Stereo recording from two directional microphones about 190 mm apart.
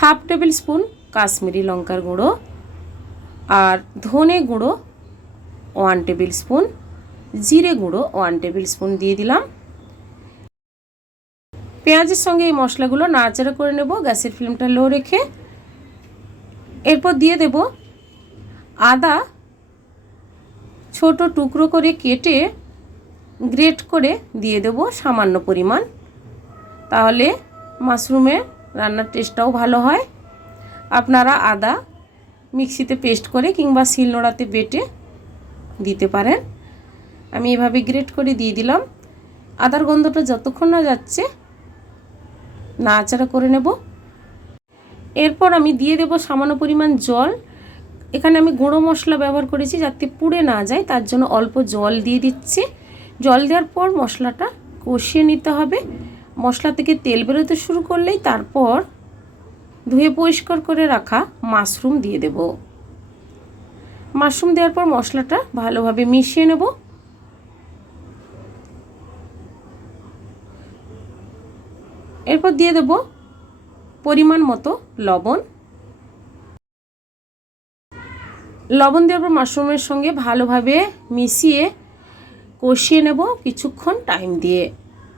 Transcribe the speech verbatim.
Half table spoon Kashmiri লঙ্কার গুঁড়ো আর ধনে গুঁড়ো ওয়ান টেবিল স্পুন, জিরে গুঁড়ো ওয়ান টেবিল স্পুন দিয়ে দিলাম। পেঁয়াজের সঙ্গে এই মশলাগুলো নাড়াচাড়া করে নেব গ্যাসের ফ্লেমটা লো রেখে। এরপর দিয়ে দেব আদা ছোট টুকরো করে কেটে গ্রেট করে দিয়ে দেব সামান্য পরিমাণ, তাহলে মাশরুমের রান্নার টেস্টটাও ভালো হয়। আপনারা আদা মিক্সিতে পেস্ট করে কিংবা শিলনোড়াতে বেটে দিতে পারেন। আমি এভাবে গ্রেট করে দিয়ে দিলাম। আদার গন্ধটা যতক্ষণ না যাচ্ছে নাড়াচাড়া করে নেব। এরপর আমি দিয়ে দেব সামান্য পরিমাণ জল। এখানে আমি গুঁড়ো মশলা ব্যবহার করেছি যাতে পুড়ে না যায়, তার জন্য অল্প জল দিয়ে দিচ্ছি। জল দেওয়ার পর মশলাটা কষিয়ে নিতে হবে। মশলা থেকে তেল বেরোতে শুরু করলেই তারপর ধুয়ে পরিষ্কার করে রাখা মাশরুম দিয়ে দেব। মাশরুম দেওয়ার পর মশলাটা ভালোভাবে মিশিয়ে নেব। এরপর দিয়ে দেব পরিমাণ মতো লবণ। লবণ দেওয়ার পর মাশরুমের সঙ্গে ভালোভাবে মিশিয়ে কষিয়ে নেব কিছুক্ষণ টাইম দিয়ে।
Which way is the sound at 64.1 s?
10° right (ahead or behind).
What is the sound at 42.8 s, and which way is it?
Speech, 15° right (ahead or behind).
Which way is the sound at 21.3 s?
15° right (ahead or behind).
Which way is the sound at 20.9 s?
15° right (ahead or behind).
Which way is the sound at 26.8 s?
15° right (ahead or behind).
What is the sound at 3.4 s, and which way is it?
A woman's voice, 15° right (ahead or behind).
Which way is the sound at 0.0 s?
15° right (ahead or behind).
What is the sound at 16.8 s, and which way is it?
A woman's voice, 10° right (ahead or behind).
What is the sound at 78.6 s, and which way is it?
Speech, 15° right (ahead or behind).